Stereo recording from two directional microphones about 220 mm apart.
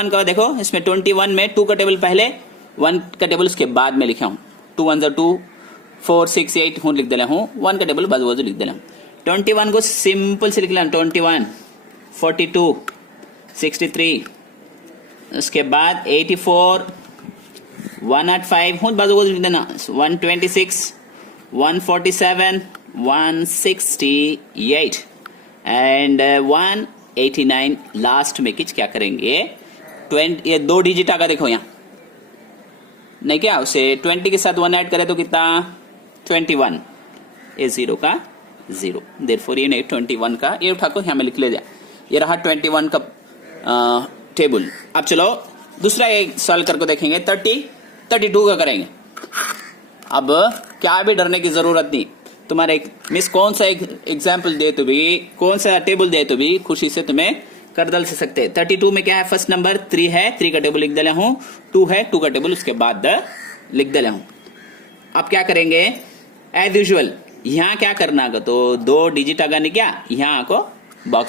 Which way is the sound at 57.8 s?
40° left (ahead or behind).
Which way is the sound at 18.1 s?
30° left (ahead or behind).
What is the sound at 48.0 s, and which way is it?
Speech, 20° left (ahead or behind).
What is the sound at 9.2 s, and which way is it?
Speech, 35° left (ahead or behind).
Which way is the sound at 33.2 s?
25° left (ahead or behind).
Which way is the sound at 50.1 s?
20° left (ahead or behind).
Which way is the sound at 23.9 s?
35° left (ahead or behind).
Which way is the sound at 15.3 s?
35° left (ahead or behind).